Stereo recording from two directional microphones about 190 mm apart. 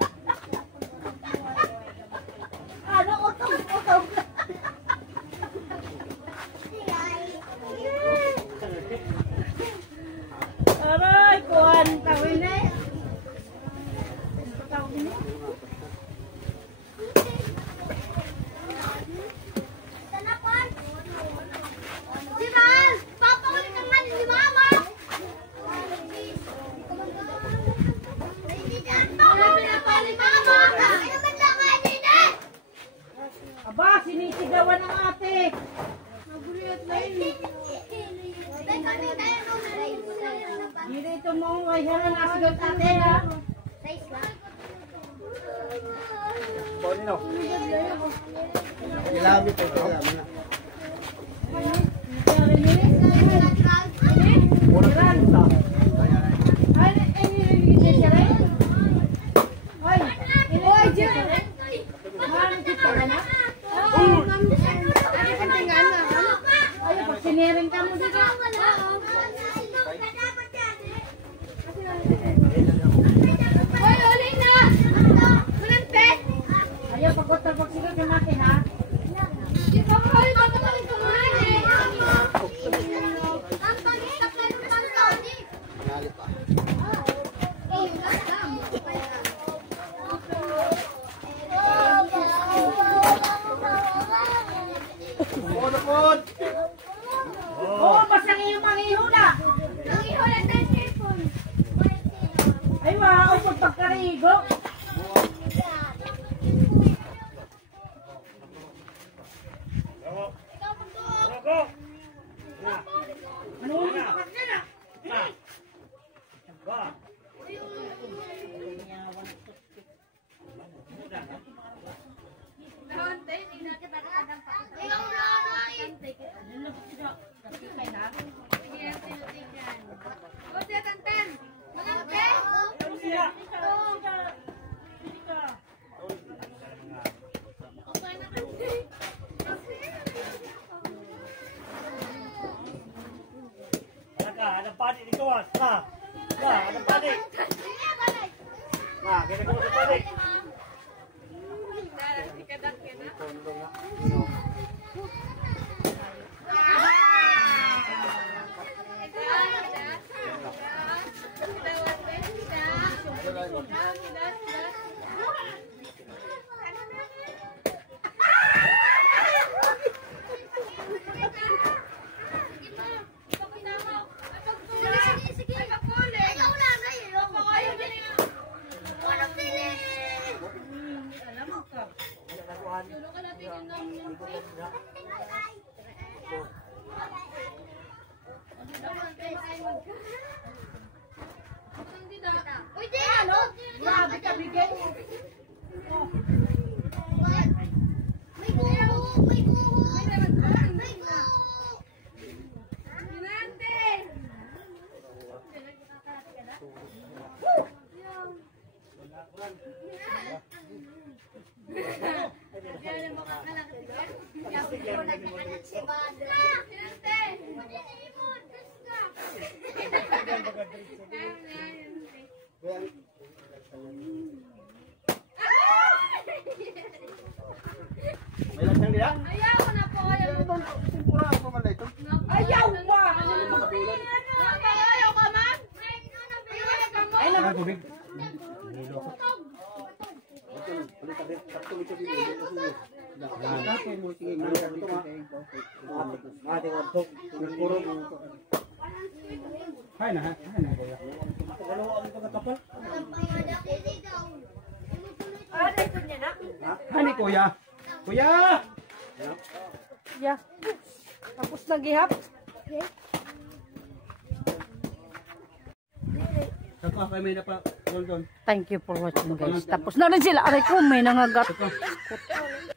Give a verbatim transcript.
Aba, sinisigawan ng ate. Nagulat na yun. Dito ito mo, ay hala, nasigaw ate ha. Bonino. Ilami po ito. Sinirin ka mo dito. Hoy, ulit na! Walang pet! Ayaw, pagkotapag sila sa natin, ha? Dito ko, hoy, pagkotapag kumain eh! Ang pag-isap na yung pang-tawni! Manali pa. Oh, Lord! Oh, basta ngayong manghihula. Manghihula ng cellphone. Ay, wow, pag pagkarigo. Ano mo na? Ada padik di kawas. Nah. Nah, ada padik. Nah, kita ke padik. Nah, dikedak kena. Hai na, hai na kaya. Kalau ang kapal. Ada ito niya na. Hani kuya. Kuya. Ya. Tapos na gihap. Okay. Saka kay may na pa doon. Thank you for watching guys. Tapos na rin sila. Aray ko may nangagat.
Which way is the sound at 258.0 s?
55° right (ahead or behind).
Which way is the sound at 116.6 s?
40° right (ahead or behind).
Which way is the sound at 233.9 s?
55° right (ahead or behind).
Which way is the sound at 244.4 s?
50° right (ahead or behind).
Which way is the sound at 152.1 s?
50° right (ahead or behind).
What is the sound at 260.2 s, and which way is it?
Speech, 10° right (ahead or behind).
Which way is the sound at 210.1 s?
55° right (ahead or behind).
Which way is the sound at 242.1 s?
55° right (ahead or behind).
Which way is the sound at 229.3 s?
55° right (ahead or behind).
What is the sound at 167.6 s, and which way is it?
Screaming, 55° right (ahead or behind).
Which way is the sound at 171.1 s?
55° right (ahead or behind).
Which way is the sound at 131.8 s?
55° right (ahead or behind).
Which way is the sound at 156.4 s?
50° right (ahead or behind).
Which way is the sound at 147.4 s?
55° right (ahead or behind).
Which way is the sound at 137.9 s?
55° right (ahead or behind).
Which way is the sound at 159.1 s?
50° right (ahead or behind).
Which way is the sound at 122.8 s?
55° right (ahead or behind).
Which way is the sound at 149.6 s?
50° right (ahead or behind).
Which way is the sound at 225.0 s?
50° right (ahead or behind).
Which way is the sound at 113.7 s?
45° right (ahead or behind).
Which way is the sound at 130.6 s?
55° right (ahead or behind).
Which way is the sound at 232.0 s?
50° right (ahead or behind).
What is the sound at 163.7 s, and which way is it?
Chatter, 55° right (ahead or behind).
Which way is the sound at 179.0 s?
55° right (ahead or behind).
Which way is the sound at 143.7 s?
45° right (ahead or behind).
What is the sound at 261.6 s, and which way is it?
Speech, 20° right (ahead or behind).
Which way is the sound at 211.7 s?
55° right (ahead or behind).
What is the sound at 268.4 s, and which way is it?
Speech, centre (ahead or behind).